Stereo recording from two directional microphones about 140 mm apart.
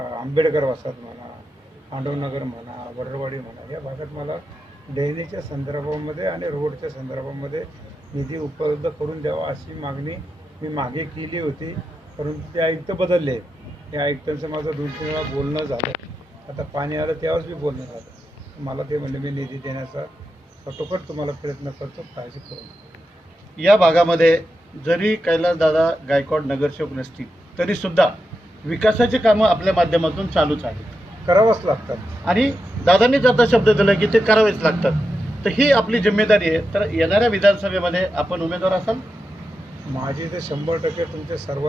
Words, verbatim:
आंबेडकर वसाहत म्हणा, पांडवनगर म्हणा, वडरवाडी म्हणा, या भागात मला ड्रेनेजच्या संदर्भामध्ये आणि रोडच्या संदर्भामध्ये निधी उपलब्ध करून द्यावा अशी मागणी मी मागे केली होती, परंतु ते आयुक्त बदलले. या आयुक्तांचं माझं दोन तीन वेळा बोलणं झालं. आता पाणी आलं तेव्हाच मी बोलणं झालं. मला ते म्हणले मी निधी देण्याचा कटोकट तुम्हाला प्रयत्न करतो, काळजी करून. या भागामध्ये जरी कैलासदादा गायकवाड नगरसेवक नसतील तरीसुद्धा विकासाचे कामं आपल्या माध्यमातून चालूच आहेत, करावंच लागतात. आणि दादांनीच आता शब्द दिला की ते करावेच लागतात. तर ही आपली जिम्मेदारी आहे. तर येणाऱ्या विधानसभेमध्ये आपण उमेदवार असाल? माझी ते शंभर टक्के तुमच्या सर्व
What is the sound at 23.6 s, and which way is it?
A man's voice, 5° left (ahead or behind).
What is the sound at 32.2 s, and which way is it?
A man's voice, centre (ahead or behind).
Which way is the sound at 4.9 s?
35° right (ahead or behind).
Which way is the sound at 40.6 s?
30° right (ahead or behind).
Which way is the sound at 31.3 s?
30° right (ahead or behind).